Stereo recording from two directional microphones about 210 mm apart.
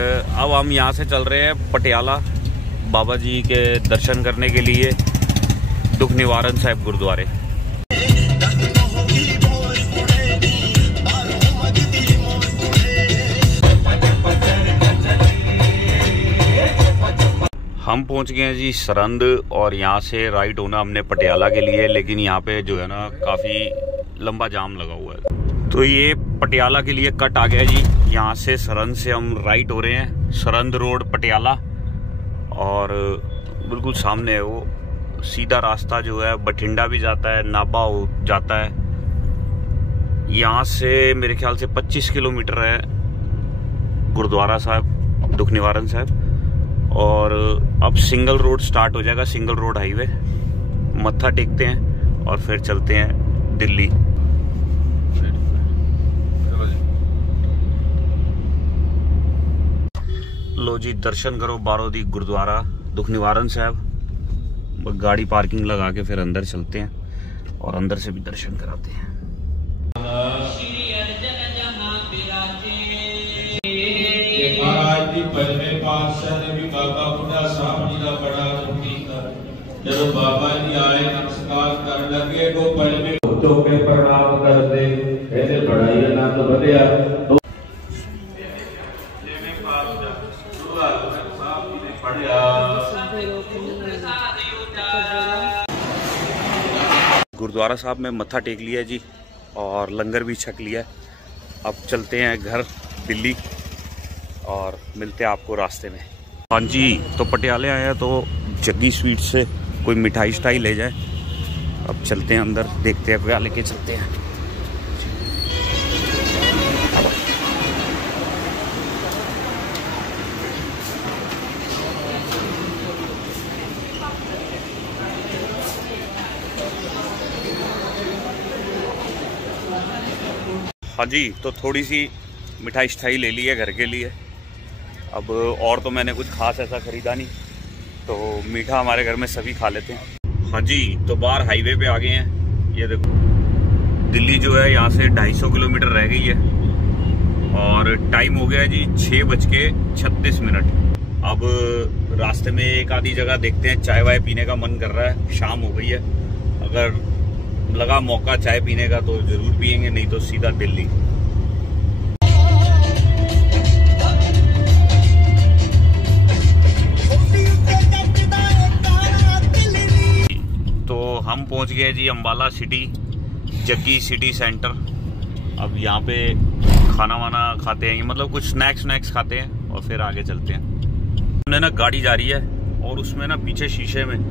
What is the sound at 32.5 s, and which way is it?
Speech, 20° right (ahead or behind).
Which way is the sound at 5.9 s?
10° right (ahead or behind).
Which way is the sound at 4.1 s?
10° right (ahead or behind).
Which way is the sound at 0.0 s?
15° right (ahead or behind).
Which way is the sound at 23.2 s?
Centre (ahead or behind).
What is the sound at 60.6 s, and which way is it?
Speech, 25° right (ahead or behind).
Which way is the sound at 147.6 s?
10° right (ahead or behind).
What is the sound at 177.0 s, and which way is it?
Speech, 10° right (ahead or behind).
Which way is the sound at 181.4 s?
10° right (ahead or behind).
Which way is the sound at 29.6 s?
5° right (ahead or behind).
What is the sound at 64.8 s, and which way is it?
Speech, 10° right (ahead or behind).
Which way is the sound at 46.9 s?
20° right (ahead or behind).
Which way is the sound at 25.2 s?
10° left (ahead or behind).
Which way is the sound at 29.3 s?
30° right (ahead or behind).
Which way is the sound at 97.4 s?
5° right (ahead or behind).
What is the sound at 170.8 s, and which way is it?
Vehicle, 15° right (ahead or behind).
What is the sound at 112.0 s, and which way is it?
Speech, 20° right (ahead or behind).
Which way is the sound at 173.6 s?
15° right (ahead or behind).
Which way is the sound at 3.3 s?
25° right (ahead or behind).